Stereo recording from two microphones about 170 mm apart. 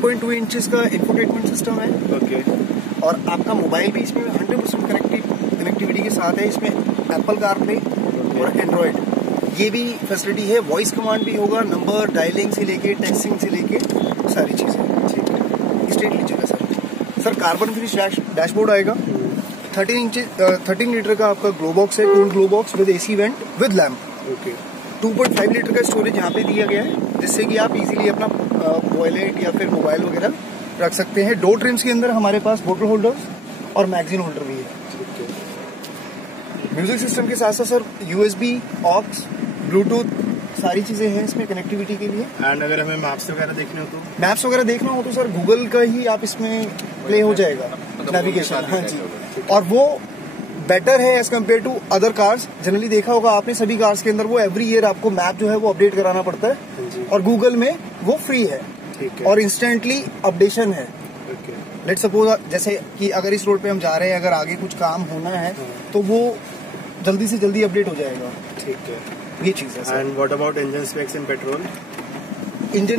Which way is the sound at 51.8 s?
5° left (ahead or behind).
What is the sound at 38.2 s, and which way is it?
Speech, centre (ahead or behind).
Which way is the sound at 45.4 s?
10° left (ahead or behind).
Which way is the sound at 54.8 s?
15° left (ahead or behind).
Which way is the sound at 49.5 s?
10° left (ahead or behind).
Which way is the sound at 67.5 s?
10° left (ahead or behind).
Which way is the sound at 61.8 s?
10° left (ahead or behind).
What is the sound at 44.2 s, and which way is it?
Speech, centre (ahead or behind).